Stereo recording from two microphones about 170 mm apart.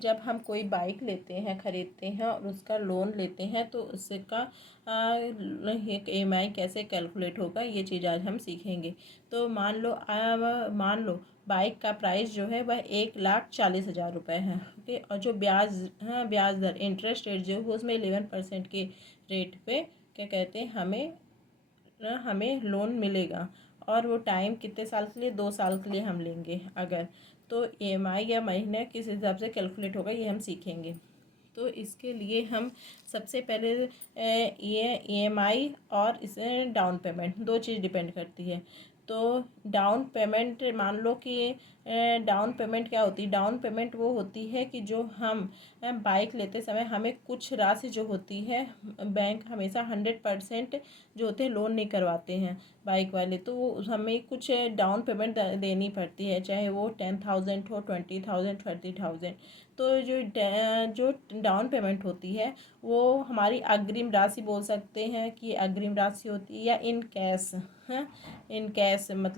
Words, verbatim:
जब हम कोई बाइक लेते हैं, ख़रीदते हैं और उसका लोन लेते हैं तो उसका एक ई एम आई कैसे कैलकुलेट होगा, ये चीज़ आज हम सीखेंगे। तो मान लो आ, मान लो बाइक का प्राइस जो है वह एक लाख चालीस हज़ार रुपये है, ओके। और जो ब्याज हाँ ब्याज दर इंटरेस्ट रेट जो है उसमें इलेवन परसेंट के रेट पे क्या कहते हैं हमें हमें लोन मिलेगा। और वो टाइम कितने साल के लिए, दो साल के लिए हम लेंगे अगर, तो ई एम आई या महीना किस हिसाब से कैलकुलेट होगा ये हम सीखेंगे। तो इसके लिए हम सबसे पहले ये ई एम आई और इसे डाउन पेमेंट दो चीज़ डिपेंड करती है। तो डाउन पेमेंट मान लो कि डाउन पेमेंट क्या होती है, डाउन पेमेंट वो होती है कि जो हम बाइक लेते समय हमें कुछ राशि जो होती है, बैंक हमेशा हंड्रेड परसेंट जो होते हैं लोन नहीं करवाते हैं बाइक वाले, तो वो हमें कुछ डाउन पेमेंट देनी पड़ती है, चाहे वो टेन थाउजेंड हो, ट्वेंटी थाउजेंड, थर्टी थाउजेंड। तो जो जो डाउन पेमेंट होती है वो हमारी अग्रिम राशि बोल सकते हैं कि अग्रिम राशि होती है, या इन कैश, हाँ इन कैश मतलब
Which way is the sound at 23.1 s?
35° left (ahead or behind).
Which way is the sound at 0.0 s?
25° left (ahead or behind).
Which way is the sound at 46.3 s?
35° left (ahead or behind).